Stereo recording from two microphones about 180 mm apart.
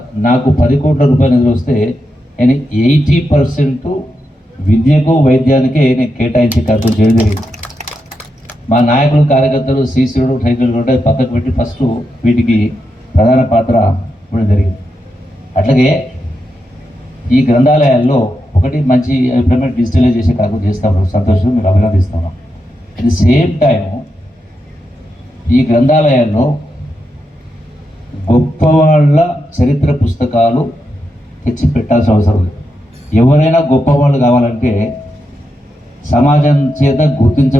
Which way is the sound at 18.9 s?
50° left (ahead or behind).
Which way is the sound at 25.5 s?
45° left (ahead or behind).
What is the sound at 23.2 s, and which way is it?
A man's voice, 50° left (ahead or behind).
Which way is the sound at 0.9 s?
45° left (ahead or behind).